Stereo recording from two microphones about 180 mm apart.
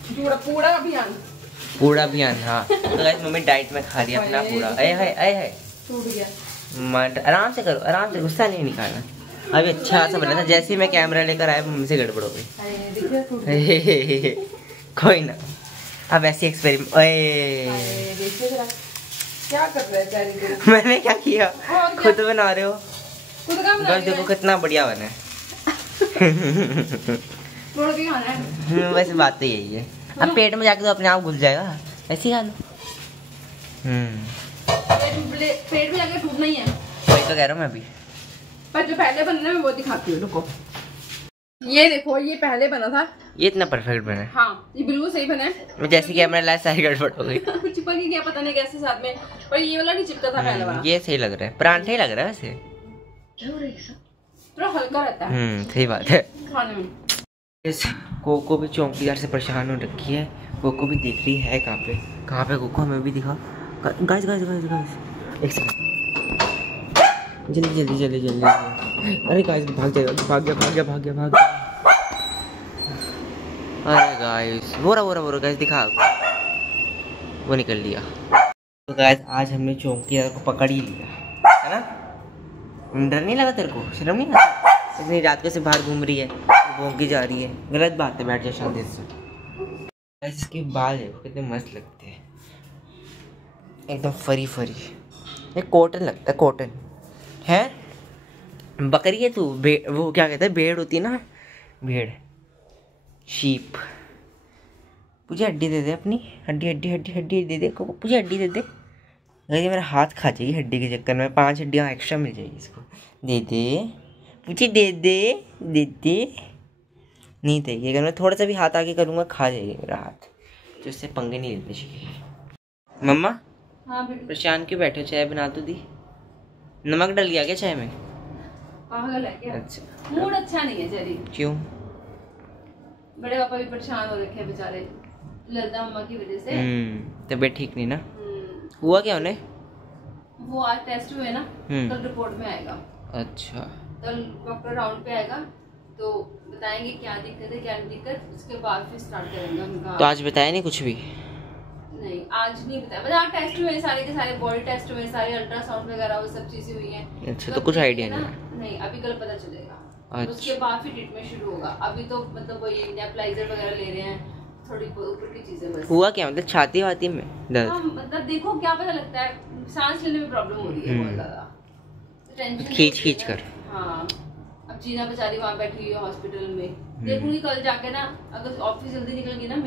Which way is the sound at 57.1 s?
10° left (ahead or behind).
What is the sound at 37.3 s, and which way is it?
Speech, 10° left (ahead or behind).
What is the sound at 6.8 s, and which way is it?
Speech, 5° left (ahead or behind).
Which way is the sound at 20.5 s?
15° left (ahead or behind).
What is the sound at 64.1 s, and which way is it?
A man's voice, 20° right (ahead or behind).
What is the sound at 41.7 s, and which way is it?
Speech, centre (ahead or behind).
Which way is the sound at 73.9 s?
20° left (ahead or behind).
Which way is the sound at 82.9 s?
10° left (ahead or behind).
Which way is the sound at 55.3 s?
15° left (ahead or behind).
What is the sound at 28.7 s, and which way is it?
Speech, 15° left (ahead or behind).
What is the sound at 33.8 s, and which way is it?
Speech, 15° left (ahead or behind).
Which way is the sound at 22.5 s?
15° left (ahead or behind).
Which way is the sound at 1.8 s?
15° left (ahead or behind).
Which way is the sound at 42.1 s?
20° left (ahead or behind).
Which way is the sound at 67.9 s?
5° right (ahead or behind).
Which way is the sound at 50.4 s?
5° left (ahead or behind).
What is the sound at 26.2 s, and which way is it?
Speech, 15° left (ahead or behind).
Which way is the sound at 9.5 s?
30° left (ahead or behind).